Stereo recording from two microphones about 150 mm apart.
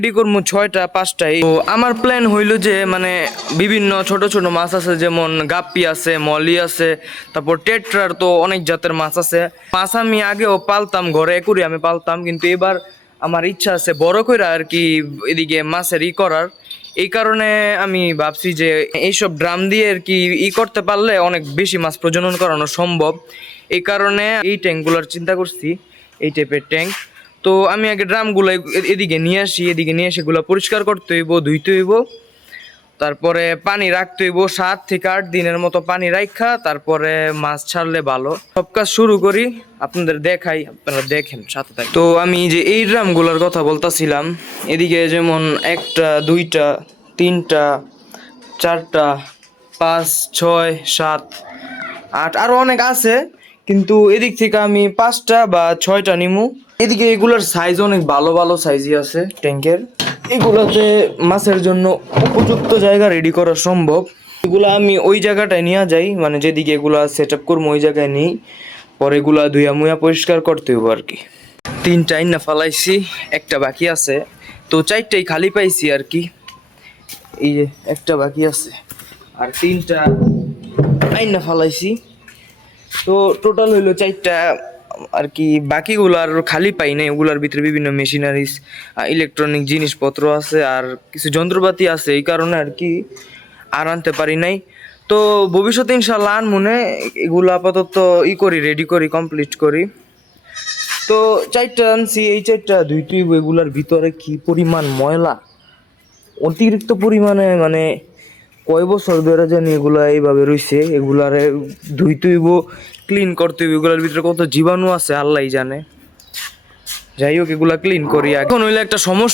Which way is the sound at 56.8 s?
20° right (ahead or behind).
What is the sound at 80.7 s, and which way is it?
Speech, 50° left (ahead or behind).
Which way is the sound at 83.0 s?
45° left (ahead or behind).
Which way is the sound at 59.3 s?
15° right (ahead or behind).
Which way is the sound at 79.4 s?
65° left (ahead or behind).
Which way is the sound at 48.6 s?
5° right (ahead or behind).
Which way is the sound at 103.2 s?
60° left (ahead or behind).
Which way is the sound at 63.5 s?
15° right (ahead or behind).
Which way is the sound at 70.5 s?
20° right (ahead or behind).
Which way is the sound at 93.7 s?
5° right (ahead or behind).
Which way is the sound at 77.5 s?
35° left (ahead or behind).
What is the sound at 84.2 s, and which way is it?
Speech, 5° left (ahead or behind).